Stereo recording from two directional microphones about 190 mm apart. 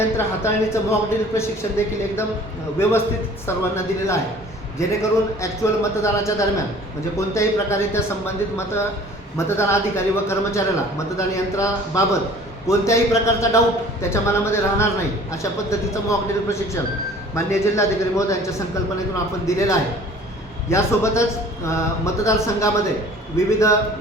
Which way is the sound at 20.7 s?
15° left (ahead or behind).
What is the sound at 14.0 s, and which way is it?
A man's voice, 15° left (ahead or behind).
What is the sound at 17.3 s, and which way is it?
A man's voice, 15° left (ahead or behind).